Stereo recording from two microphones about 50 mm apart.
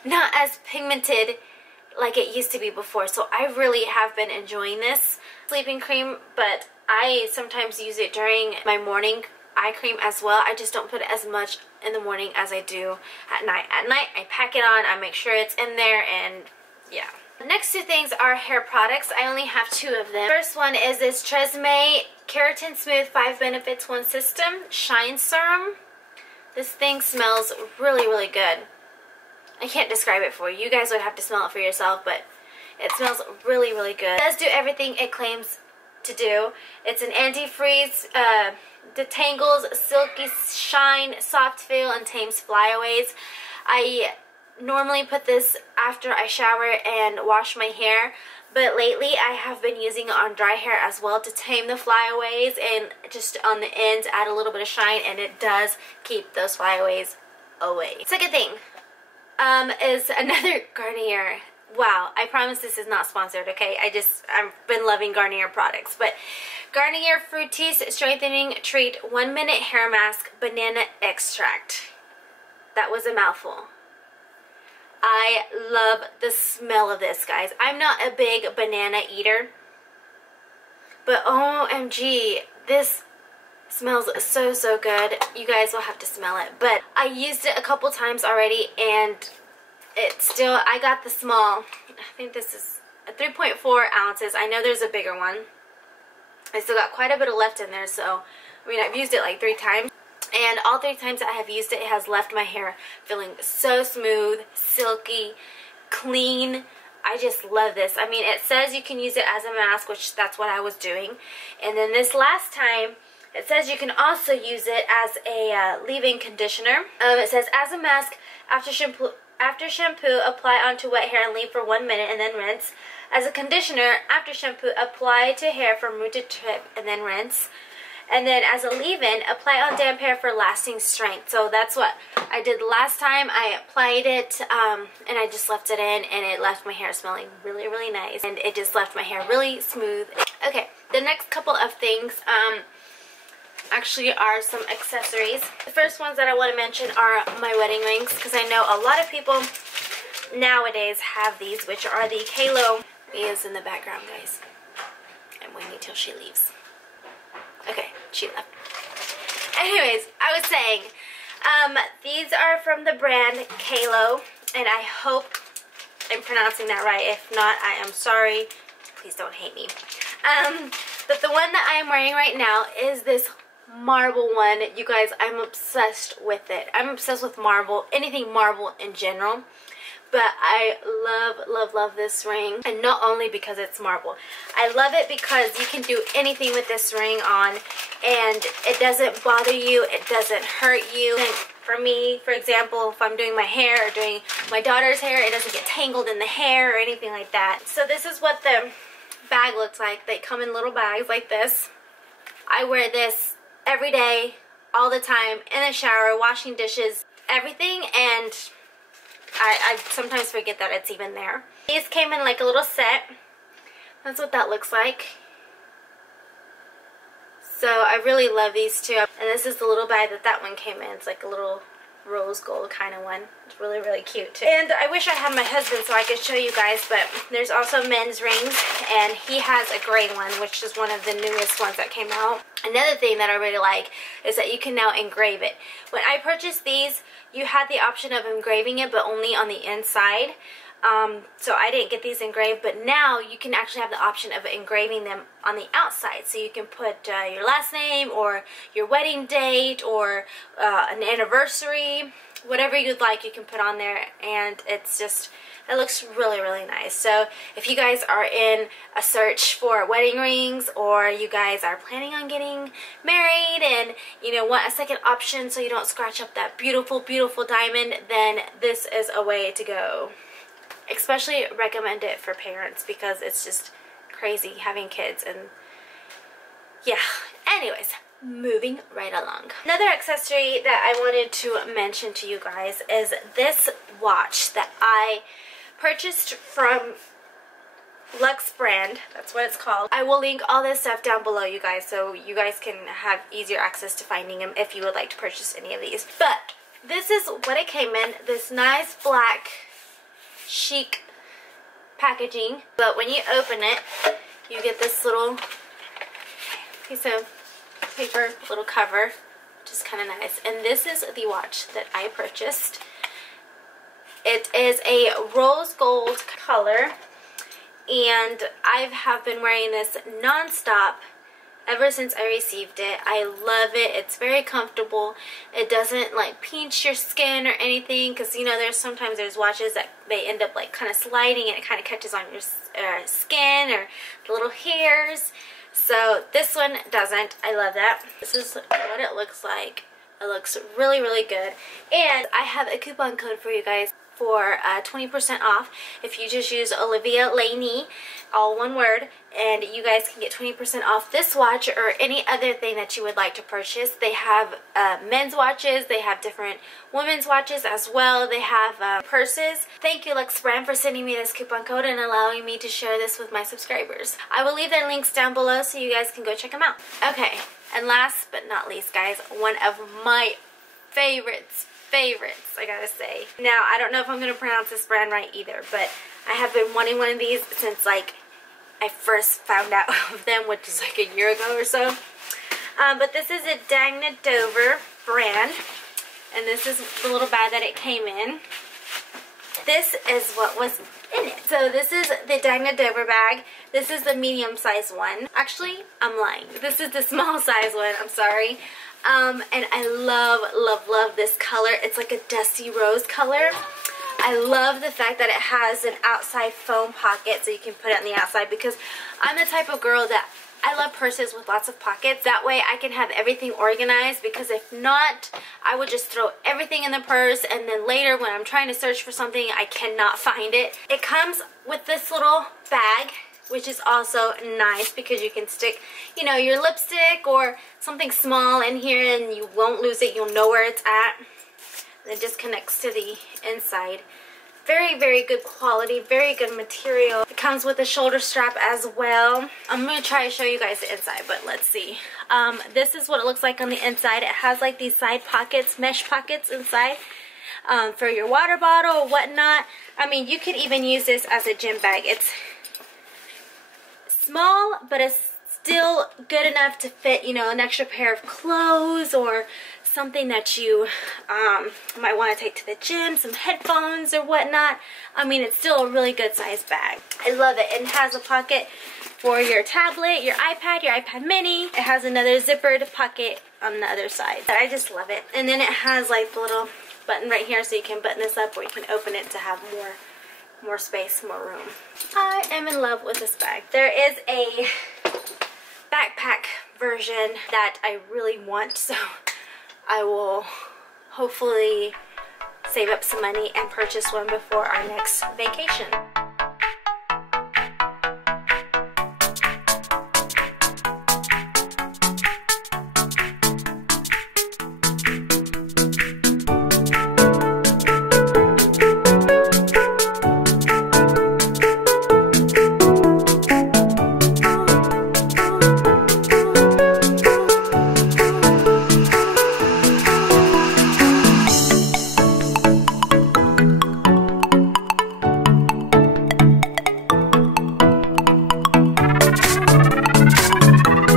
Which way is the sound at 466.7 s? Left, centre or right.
Centre.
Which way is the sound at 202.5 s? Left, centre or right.
Centre.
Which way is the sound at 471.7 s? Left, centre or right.
Centre.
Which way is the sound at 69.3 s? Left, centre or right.
Centre.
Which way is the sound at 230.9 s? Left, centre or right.
Centre.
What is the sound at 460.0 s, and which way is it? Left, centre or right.
A woman's voice, centre.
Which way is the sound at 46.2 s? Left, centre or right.
Centre.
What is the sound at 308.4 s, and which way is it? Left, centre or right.
A woman's voice, centre.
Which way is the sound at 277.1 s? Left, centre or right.
Centre.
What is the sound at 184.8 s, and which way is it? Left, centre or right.
Speech, centre.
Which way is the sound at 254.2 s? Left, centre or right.
Centre.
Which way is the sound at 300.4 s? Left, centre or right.
Centre.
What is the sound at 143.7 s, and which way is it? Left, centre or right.
Speech, centre.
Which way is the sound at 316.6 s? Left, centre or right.
Centre.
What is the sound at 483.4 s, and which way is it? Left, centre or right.
A woman's voice, centre.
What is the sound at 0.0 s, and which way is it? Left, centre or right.
A woman's voice, centre.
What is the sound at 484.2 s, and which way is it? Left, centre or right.
Speech, right.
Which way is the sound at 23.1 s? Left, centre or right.
Centre.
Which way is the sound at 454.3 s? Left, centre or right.
Right.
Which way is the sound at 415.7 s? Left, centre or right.
Centre.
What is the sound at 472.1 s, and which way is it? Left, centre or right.
A woman's voice, centre.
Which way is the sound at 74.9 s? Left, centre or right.
Centre.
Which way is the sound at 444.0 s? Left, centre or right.
Centre.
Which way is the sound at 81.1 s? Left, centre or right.
Centre.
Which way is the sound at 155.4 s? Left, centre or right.
Centre.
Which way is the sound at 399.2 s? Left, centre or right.
Centre.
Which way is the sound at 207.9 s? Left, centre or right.
Centre.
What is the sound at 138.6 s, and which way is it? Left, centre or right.
Speech, centre.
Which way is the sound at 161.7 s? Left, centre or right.
Centre.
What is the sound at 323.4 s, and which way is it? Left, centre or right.
Speech, centre.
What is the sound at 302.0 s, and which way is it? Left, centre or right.
Speech, centre.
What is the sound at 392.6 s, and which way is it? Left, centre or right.
Speech, centre.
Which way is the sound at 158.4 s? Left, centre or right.
Centre.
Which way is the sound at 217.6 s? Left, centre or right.
Centre.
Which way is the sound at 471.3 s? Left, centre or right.
Right.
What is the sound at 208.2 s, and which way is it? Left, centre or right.
Speech, centre.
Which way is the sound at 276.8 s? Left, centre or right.
Centre.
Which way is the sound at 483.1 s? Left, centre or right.
Left.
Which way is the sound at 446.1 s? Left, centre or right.
Centre.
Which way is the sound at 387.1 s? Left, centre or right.
Centre.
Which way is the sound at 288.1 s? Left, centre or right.
Centre.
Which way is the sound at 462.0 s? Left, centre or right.
Centre.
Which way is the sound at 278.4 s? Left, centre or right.
Centre.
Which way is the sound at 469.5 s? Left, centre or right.
Centre.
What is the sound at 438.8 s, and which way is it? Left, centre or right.
A woman's voice, centre.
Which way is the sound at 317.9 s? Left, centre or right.
Centre.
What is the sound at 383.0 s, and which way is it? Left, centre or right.
A woman's voice, centre.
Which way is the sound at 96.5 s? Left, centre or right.
Centre.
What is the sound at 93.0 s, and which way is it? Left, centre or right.
A woman's voice, centre.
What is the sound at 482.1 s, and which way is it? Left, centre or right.
Speech, centre.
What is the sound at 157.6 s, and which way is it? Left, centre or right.
Speech, centre.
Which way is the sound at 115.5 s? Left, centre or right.
Centre.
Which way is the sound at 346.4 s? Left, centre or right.
Centre.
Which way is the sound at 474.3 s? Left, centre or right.
Centre.